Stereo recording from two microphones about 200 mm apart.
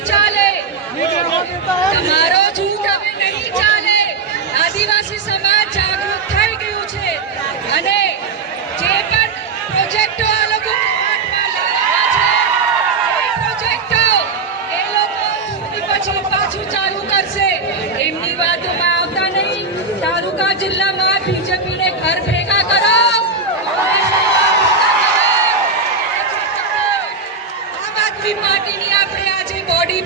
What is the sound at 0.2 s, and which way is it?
Chatter, 65° left (ahead or behind).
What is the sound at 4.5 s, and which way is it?
Music, 60° left (ahead or behind).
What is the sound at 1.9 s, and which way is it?
Chatter, 65° left (ahead or behind).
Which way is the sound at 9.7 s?
65° left (ahead or behind).